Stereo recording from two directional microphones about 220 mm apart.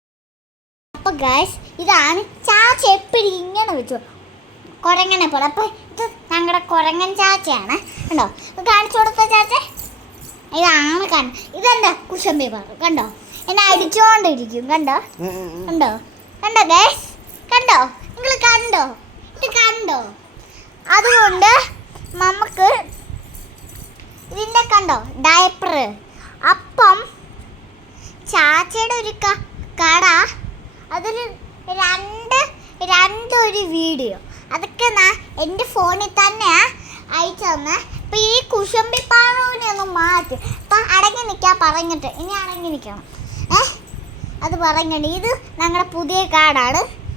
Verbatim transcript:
അപ്പോൾ ഗൈസ് ഇതാണ് ചാച്ച എപ്പോഴും ഇങ്ങനെ വെച്ചു കുരങ്ങനെ പോലെ. അപ്പോൾ ഇത് ഞങ്ങളുടെ കുരങ്ങൻ ചാച്ചയാണ് കണ്ടോ. കാണിച്ചു കൊടുത്ത ചാച്ച ഇതാണ് കാണുന്നത്. ഇതെന്താ കുഷൻ പേപ്പർ കണ്ടോ, എന്നെ അടിച്ചോണ്ടിരിക്കും കണ്ടോ കണ്ടോ കണ്ടോ ഗൈസ് കണ്ടോ, നിങ്ങൾ കണ്ടോ ഇത് കണ്ടോ. അതുകൊണ്ട് നമുക്ക് ഇതിൻ്റെ കണ്ടോ ഡയപ്പർ. അപ്പം ചാച്ചയുടെ ഒരു കട, അതിൽ രണ്ട് രണ്ടൊരു വീഡിയോ അതൊക്കെ ഞാൻ എൻ്റെ ഫോണിൽ തന്നെയാണ് അയച്ചു തന്നെ. അപ്പം ഈ കുശമ്പി പാറൂനെ ഒന്ന് മാറ്റി. അപ്പം അടങ്ങി നിൽക്കാൻ പറഞ്ഞിട്ട് ഇനി അടങ്ങി നിൽക്കണം. ഏ അത് പറഞ്ഞിട്ട് ഇത് ഞങ്ങളുടെ പുതിയ കാർഡാണ്.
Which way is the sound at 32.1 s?
Centre (ahead or behind).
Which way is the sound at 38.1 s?
5° left (ahead or behind).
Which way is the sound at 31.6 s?
10° left (ahead or behind).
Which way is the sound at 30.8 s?
Centre (ahead or behind).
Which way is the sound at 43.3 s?
15° left (ahead or behind).